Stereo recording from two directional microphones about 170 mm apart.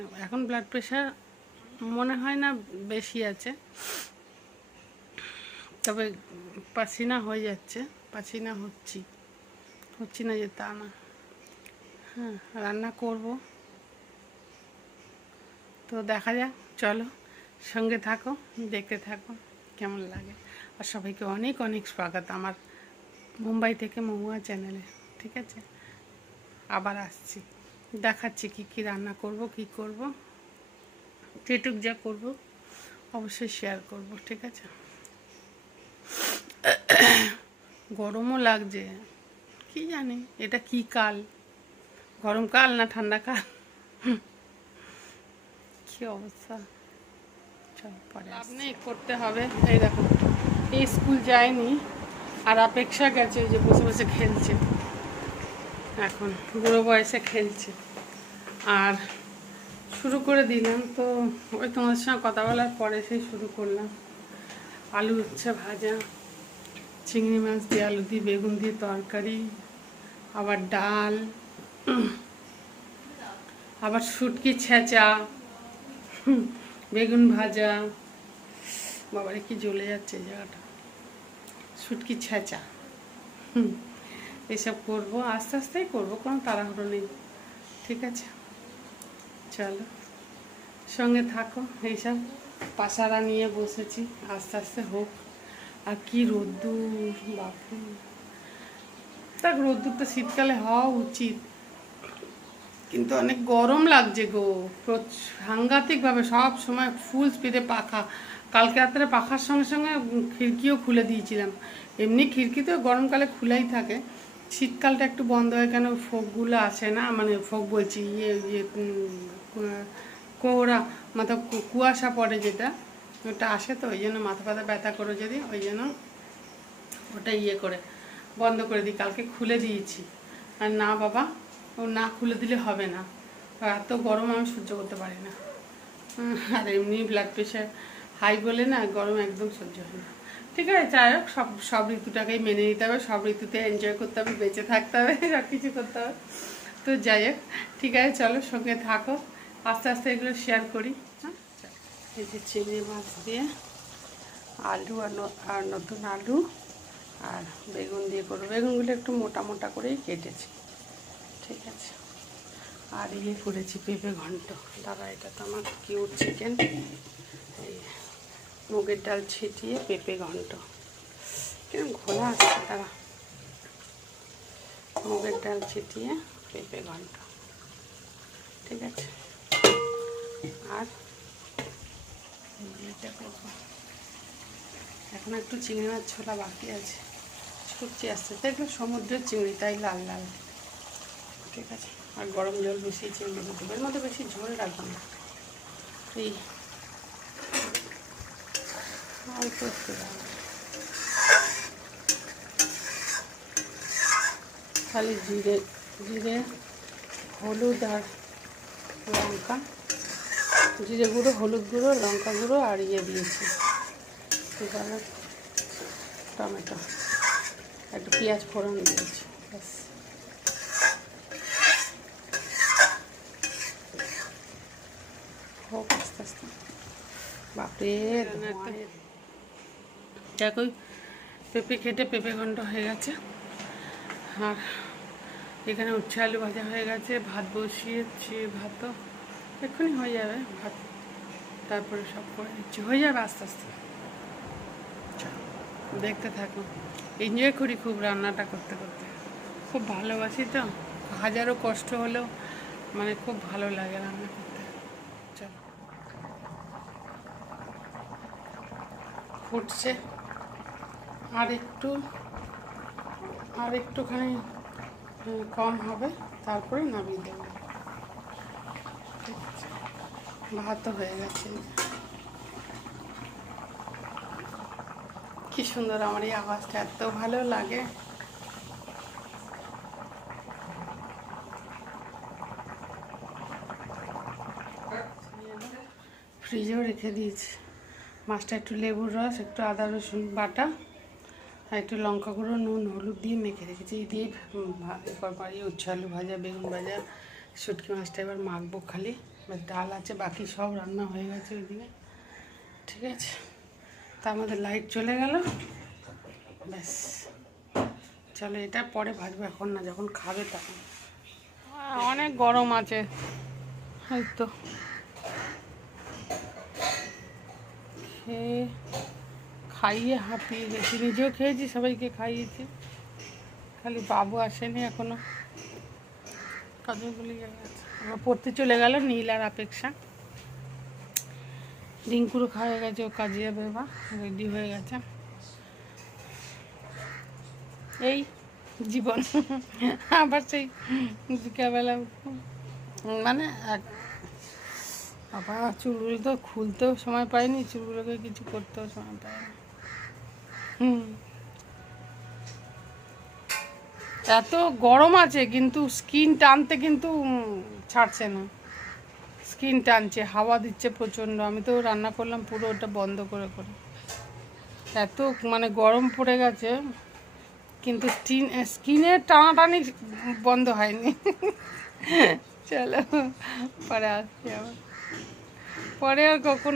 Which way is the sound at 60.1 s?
5° right (ahead or behind).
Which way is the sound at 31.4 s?
10° left (ahead or behind).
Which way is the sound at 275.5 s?
10° left (ahead or behind).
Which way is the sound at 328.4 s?
10° left (ahead or behind).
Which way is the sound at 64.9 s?
5° left (ahead or behind).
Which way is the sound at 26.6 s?
10° left (ahead or behind).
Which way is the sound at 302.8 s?
5° left (ahead or behind).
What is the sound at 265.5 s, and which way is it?
Speech, 15° left (ahead or behind).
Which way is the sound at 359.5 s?
10° left (ahead or behind).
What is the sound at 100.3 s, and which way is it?
A woman's voice, 5° right (ahead or behind).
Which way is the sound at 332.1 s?
Centre (ahead or behind).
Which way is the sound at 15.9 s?
5° left (ahead or behind).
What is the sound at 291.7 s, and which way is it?
Speech, 5° left (ahead or behind).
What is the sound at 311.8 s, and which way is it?
Speech, 10° left (ahead or behind).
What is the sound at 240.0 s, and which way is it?
Speech, 10° left (ahead or behind).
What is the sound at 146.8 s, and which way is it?
A woman's voice, centre (ahead or behind).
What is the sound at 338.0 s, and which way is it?
Speech, 10° left (ahead or behind).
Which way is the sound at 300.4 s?
10° right (ahead or behind).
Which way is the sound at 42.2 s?
5° left (ahead or behind).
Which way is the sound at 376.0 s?
5° left (ahead or behind).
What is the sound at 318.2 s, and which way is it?
Speech, 10° left (ahead or behind).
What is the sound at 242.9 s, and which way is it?
Speech, 10° left (ahead or behind).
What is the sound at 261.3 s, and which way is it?
Speech, 20° left (ahead or behind).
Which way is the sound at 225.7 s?
5° right (ahead or behind).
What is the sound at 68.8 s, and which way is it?
Speech, 10° left (ahead or behind).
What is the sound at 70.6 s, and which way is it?
A woman's voice, centre (ahead or behind).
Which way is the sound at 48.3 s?
Centre (ahead or behind).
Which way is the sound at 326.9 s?
Centre (ahead or behind).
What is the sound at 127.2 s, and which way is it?
Speech, centre (ahead or behind).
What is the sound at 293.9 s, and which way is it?
A woman's voice, 15° left (ahead or behind).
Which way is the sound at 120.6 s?
5° left (ahead or behind).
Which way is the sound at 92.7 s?
25° right (ahead or behind).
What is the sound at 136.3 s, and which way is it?
Speech, centre (ahead or behind).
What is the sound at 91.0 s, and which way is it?
Speech, 10° left (ahead or behind).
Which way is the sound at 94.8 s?
5° right (ahead or behind).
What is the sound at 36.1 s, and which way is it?
Hiccup, 10° left (ahead or behind).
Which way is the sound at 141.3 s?
Centre (ahead or behind).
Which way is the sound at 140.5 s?
5° left (ahead or behind).